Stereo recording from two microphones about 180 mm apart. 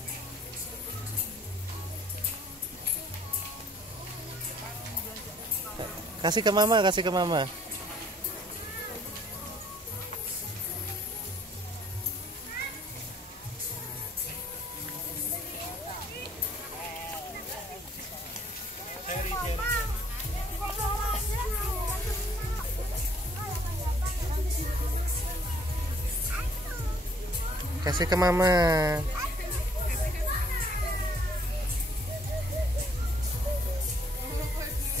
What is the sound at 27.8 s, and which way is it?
Speech, 20° right (ahead or behind).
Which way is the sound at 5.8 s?
25° right (ahead or behind).